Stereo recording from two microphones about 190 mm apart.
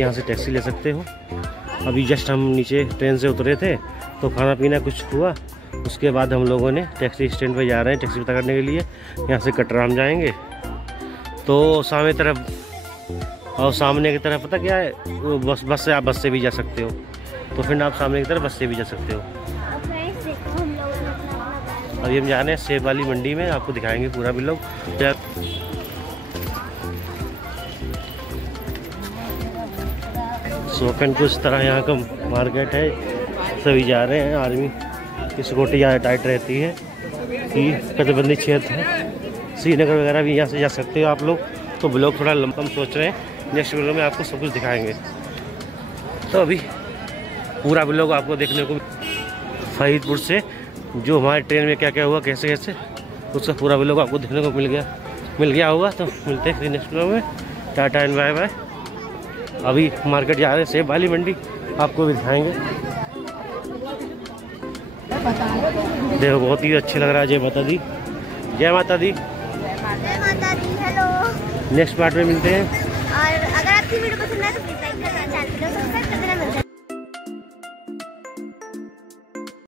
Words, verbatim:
यहाँ से टैक्सी ले सकते हो। अभी जस्ट हम नीचे ट्रेन से उतरे थे तो खाना पीना कुछ हुआ, उसके बाद हम लोगों ने टैक्सी स्टैंड पे जा रहे हैं टैक्सी पता करने के लिए। यहाँ से कटराम जाएंगे तो सामने तरफ और सामने की तरफ पता क्या है, बस बस से आप बस से भी जा सकते हो, तो फिर आप सामने की तरफ बस से भी जा सकते हो। अभी हम जा रहे हैं सेब वाली मंडी में, आपको दिखाएंगे पूरा भी लोग। सो फ्रेंड कुछ तरह यहाँ का मार्केट है, सभी जा रहे हैं। आर्मी की सिक्योरिटी ज़्यादा टाइट रहती है कि प्रतिबंधित क्षेत्र है। श्रीनगर वगैरह भी यहाँ से जा सकते हो आप लोग। तो ब्लॉग थोड़ा लंबा सोच रहे हैं, नेक्स्ट वीडियो में आपको सब कुछ दिखाएंगे। तो अभी पूरा ब्लॉग आपको देखने को फरीदपुर से जो हमारे ट्रेन में क्या क्या हुआ, कैसे कैसे, उसका पूरा ब्लॉग आपको देखने को मिल गया मिल गया होगा। तो मिलते हैं नेक्स्ट वीडियो में। Tata and bye bye. अभी मार्केट जा रहे हैं सेब वाली मंडी, आपको भी दिखाएंगे। देखो बहुत ही अच्छा लग रहा है। जय माता दी, जय माता दी, जय माता दी। हेलो, नेक्स्ट पार्ट में मिलते हैं। और अगर आपकी वीडियो पसंद आए तो प्लीज लाइक करना, चैनल को सब्सक्राइब करना।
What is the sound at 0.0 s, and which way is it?
Speech, 5° left (ahead or behind).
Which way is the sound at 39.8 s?
5° left (ahead or behind).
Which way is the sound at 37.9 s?
Centre (ahead or behind).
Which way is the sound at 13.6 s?
Centre (ahead or behind).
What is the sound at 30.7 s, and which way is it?
Speech, 15° left (ahead or behind).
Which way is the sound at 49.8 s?
10° left (ahead or behind).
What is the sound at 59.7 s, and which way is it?
Speech, 5° left (ahead or behind).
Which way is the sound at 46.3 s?
Centre (ahead or behind).